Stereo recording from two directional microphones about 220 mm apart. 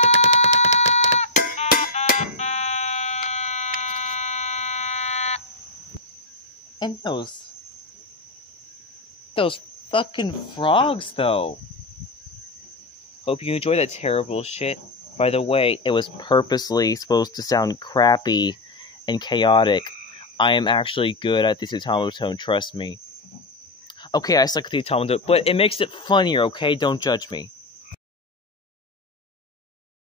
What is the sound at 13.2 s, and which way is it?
Speech, 25° left (ahead or behind).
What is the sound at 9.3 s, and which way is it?
Speech, 25° left (ahead or behind).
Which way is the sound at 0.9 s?
30° left (ahead or behind).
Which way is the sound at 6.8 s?
20° left (ahead or behind).